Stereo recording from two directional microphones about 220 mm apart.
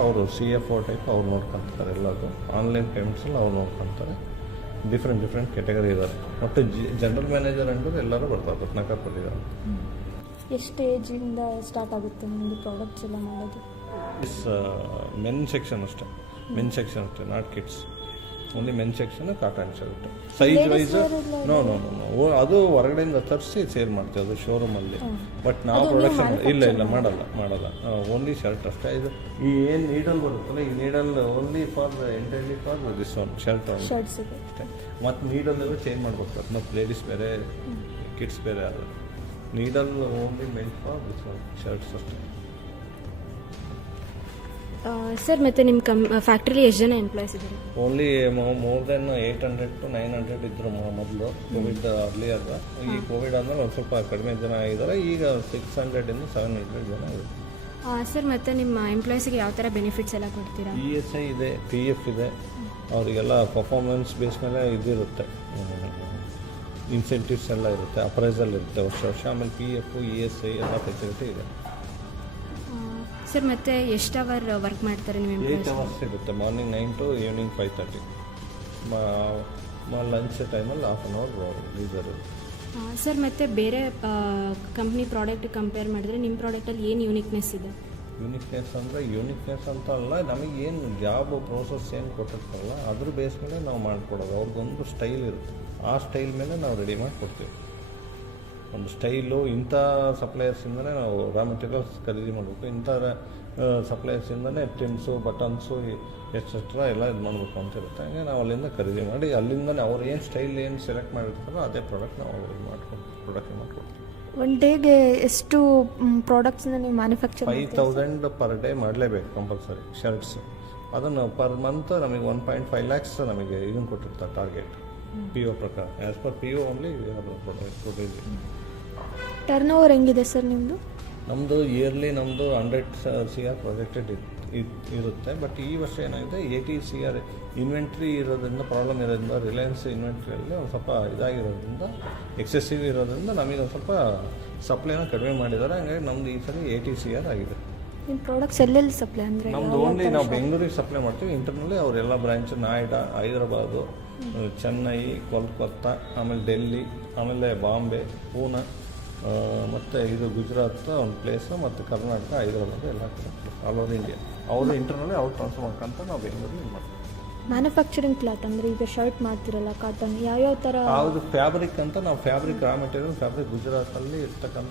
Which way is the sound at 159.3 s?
55° right (ahead or behind).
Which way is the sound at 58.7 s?
50° right (ahead or behind).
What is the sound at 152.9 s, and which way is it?
Speech, 50° right (ahead or behind).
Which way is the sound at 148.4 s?
50° right (ahead or behind).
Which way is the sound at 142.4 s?
55° right (ahead or behind).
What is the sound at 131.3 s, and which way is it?
Speech, 50° right (ahead or behind).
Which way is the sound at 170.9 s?
20° right (ahead or behind).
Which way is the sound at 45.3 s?
25° right (ahead or behind).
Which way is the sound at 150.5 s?
55° right (ahead or behind).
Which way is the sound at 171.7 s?
45° right (ahead or behind).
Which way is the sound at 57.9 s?
15° left (ahead or behind).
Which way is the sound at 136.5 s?
50° right (ahead or behind).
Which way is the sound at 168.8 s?
30° right (ahead or behind).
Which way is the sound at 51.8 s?
45° right (ahead or behind).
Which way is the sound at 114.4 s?
55° right (ahead or behind).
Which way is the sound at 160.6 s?
55° right (ahead or behind).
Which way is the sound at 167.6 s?
45° right (ahead or behind).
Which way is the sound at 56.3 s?
55° right (ahead or behind).